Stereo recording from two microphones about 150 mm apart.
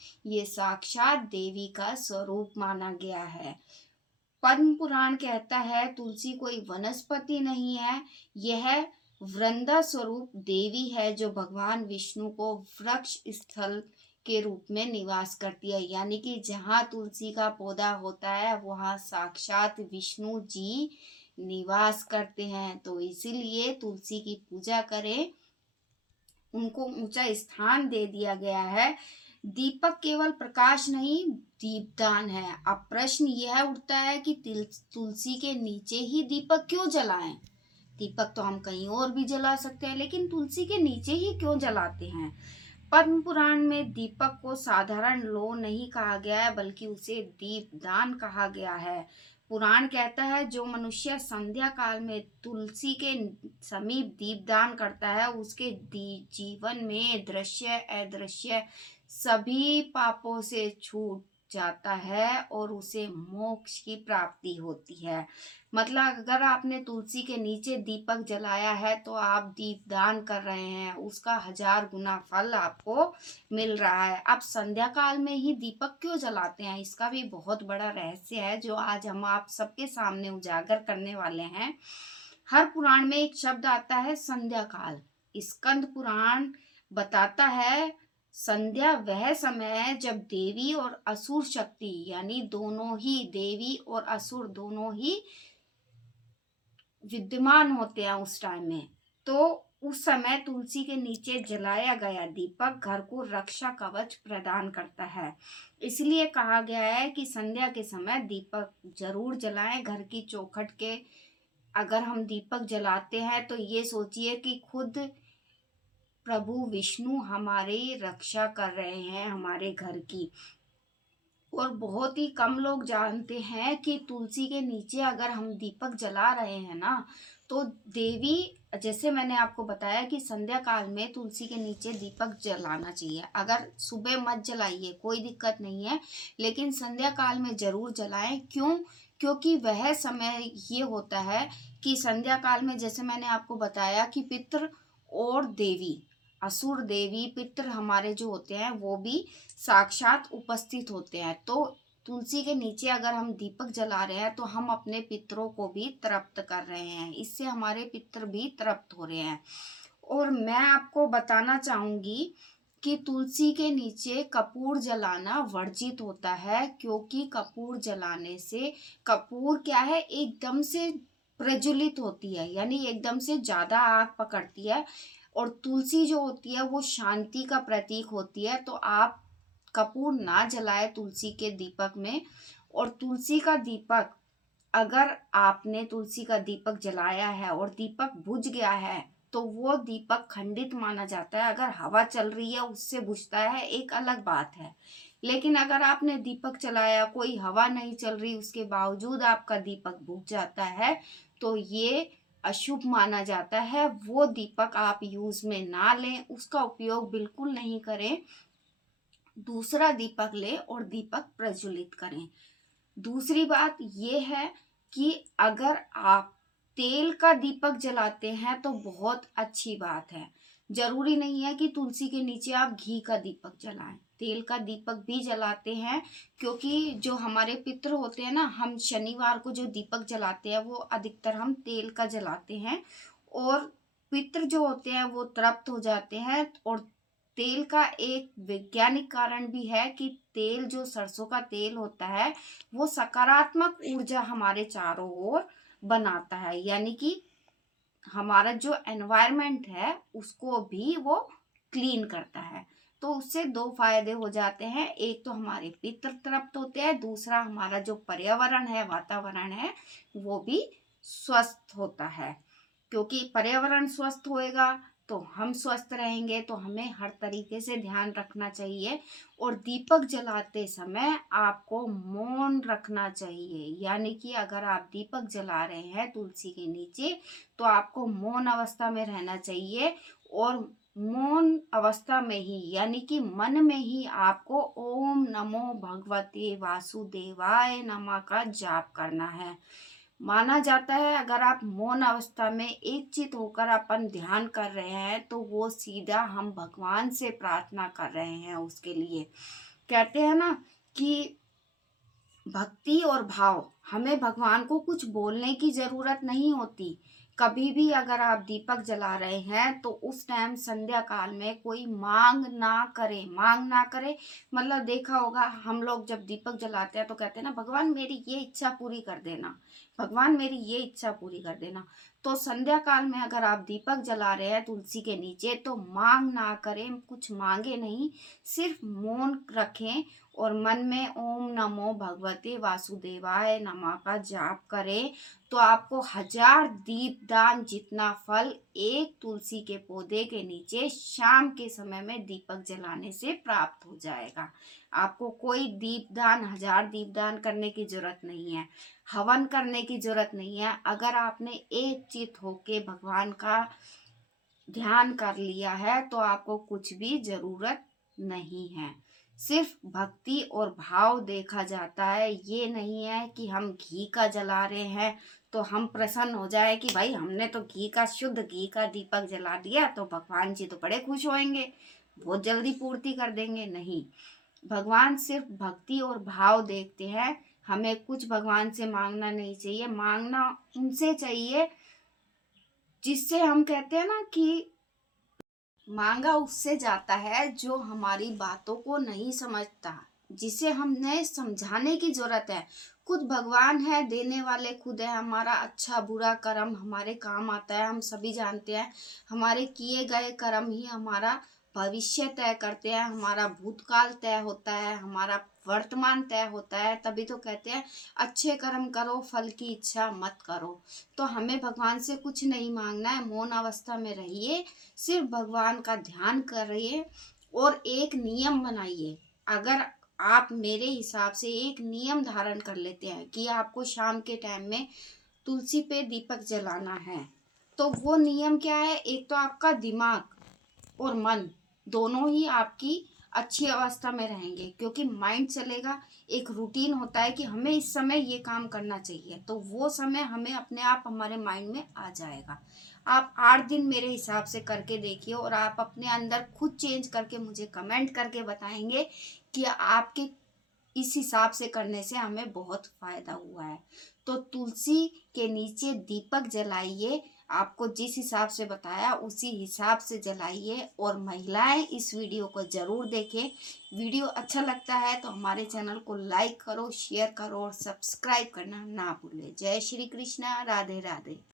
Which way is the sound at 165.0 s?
25° left (ahead or behind).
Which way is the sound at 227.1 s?
30° left (ahead or behind).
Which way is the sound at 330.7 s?
20° left (ahead or behind).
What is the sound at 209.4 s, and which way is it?
A woman's voice, 30° left (ahead or behind).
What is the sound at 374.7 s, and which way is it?
Speech, 30° left (ahead or behind).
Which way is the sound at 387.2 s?
30° left (ahead or behind).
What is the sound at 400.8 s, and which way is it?
Speech, 30° left (ahead or behind).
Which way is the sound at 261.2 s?
25° left (ahead or behind).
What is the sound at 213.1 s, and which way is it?
Speech, 40° left (ahead or behind).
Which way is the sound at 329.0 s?
25° left (ahead or behind).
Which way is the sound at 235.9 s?
25° left (ahead or behind).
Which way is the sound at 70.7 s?
30° left (ahead or behind).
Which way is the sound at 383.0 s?
30° left (ahead or behind).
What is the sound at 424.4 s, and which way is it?
A woman's voice, 30° left (ahead or behind).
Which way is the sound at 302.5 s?
20° left (ahead or behind).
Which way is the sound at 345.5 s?
30° left (ahead or behind).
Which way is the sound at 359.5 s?
25° left (ahead or behind).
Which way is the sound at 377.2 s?
30° left (ahead or behind).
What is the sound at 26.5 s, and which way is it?
Speech, 25° left (ahead or behind).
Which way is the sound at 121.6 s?
25° left (ahead or behind).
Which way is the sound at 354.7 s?
30° left (ahead or behind).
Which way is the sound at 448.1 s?
25° left (ahead or behind).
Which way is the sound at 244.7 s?
25° left (ahead or behind).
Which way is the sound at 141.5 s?
25° left (ahead or behind).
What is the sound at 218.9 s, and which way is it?
Speech, 30° left (ahead or behind).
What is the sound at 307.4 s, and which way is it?
A woman's voice, 20° left (ahead or behind).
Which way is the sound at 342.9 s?
30° left (ahead or behind).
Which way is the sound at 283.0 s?
30° left (ahead or behind).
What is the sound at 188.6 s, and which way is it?
A woman's voice, 25° left (ahead or behind).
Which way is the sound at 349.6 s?
25° left (ahead or behind).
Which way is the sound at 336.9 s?
25° left (ahead or behind).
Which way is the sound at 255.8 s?
40° left (ahead or behind).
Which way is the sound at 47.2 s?
30° left (ahead or behind).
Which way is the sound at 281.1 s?
30° left (ahead or behind).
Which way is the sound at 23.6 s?
30° left (ahead or behind).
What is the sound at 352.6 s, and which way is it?
Speech, 25° left (ahead or behind).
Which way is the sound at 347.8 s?
20° left (ahead or behind).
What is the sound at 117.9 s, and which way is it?
Speech, 30° left (ahead or behind).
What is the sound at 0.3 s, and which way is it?
A child's voice, 30° left (ahead or behind).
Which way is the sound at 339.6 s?
25° left (ahead or behind).